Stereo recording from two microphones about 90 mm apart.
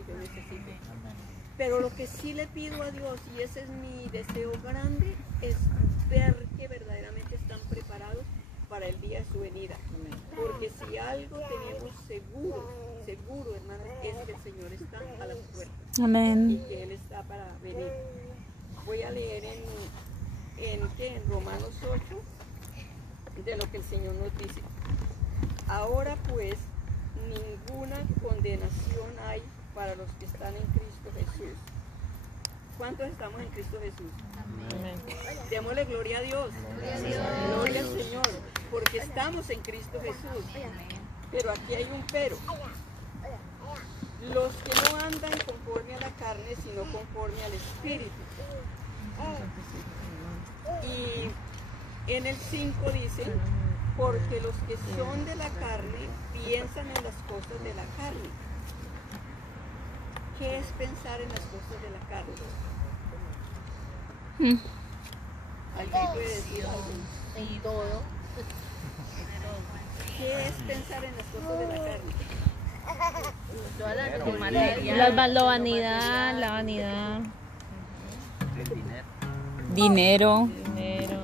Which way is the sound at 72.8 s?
35° left (ahead or behind).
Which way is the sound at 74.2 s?
20° right (ahead or behind).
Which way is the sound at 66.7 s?
55° right (ahead or behind).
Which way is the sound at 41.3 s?
40° right (ahead or behind).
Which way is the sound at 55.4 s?
30° right (ahead or behind).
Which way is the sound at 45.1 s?
80° left.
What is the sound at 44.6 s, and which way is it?
Speech, 70° left (ahead or behind).